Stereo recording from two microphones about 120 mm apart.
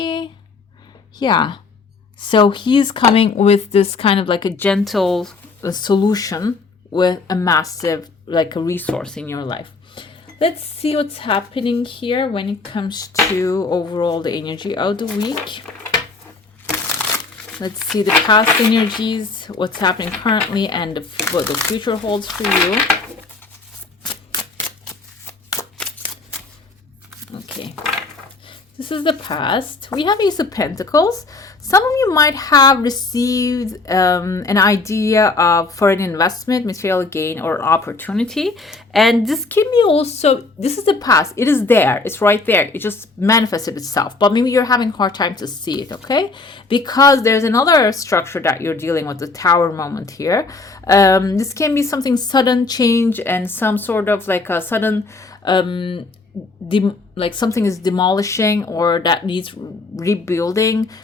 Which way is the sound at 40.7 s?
55° left (ahead or behind).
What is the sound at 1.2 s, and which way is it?
Speech, 40° left (ahead or behind).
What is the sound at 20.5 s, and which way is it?
Speech, 40° left (ahead or behind).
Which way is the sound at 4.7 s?
Centre (ahead or behind).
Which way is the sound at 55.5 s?
40° left (ahead or behind).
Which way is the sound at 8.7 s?
10° left (ahead or behind).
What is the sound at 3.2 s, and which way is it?
Speech, 60° left (ahead or behind).